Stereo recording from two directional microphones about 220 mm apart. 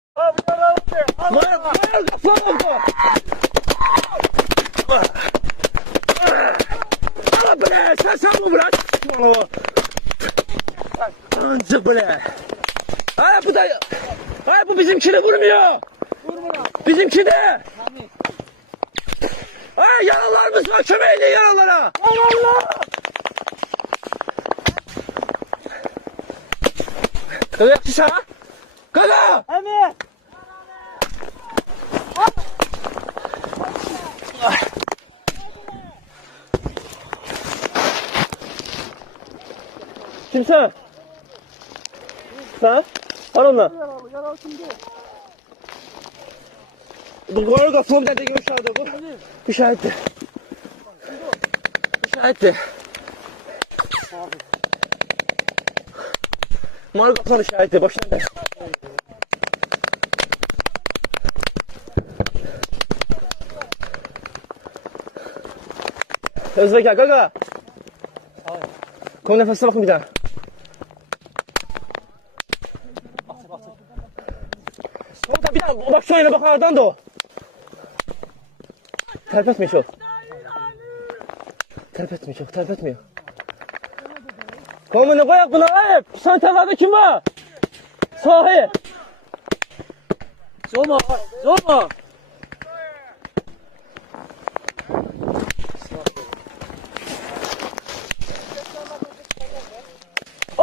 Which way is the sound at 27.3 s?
55° right (ahead or behind).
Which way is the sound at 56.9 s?
65° right (ahead or behind).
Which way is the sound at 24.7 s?
40° right (ahead or behind).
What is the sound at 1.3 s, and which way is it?
Speech, 60° right (ahead or behind).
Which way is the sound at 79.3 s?
35° right (ahead or behind).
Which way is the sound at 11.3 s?
55° right (ahead or behind).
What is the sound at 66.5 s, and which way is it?
Speech, 35° right (ahead or behind).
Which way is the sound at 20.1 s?
55° right (ahead or behind).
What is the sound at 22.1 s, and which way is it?
Speech, 30° right (ahead or behind).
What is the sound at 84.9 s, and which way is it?
A man's voice, 30° right (ahead or behind).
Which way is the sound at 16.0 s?
30° right (ahead or behind).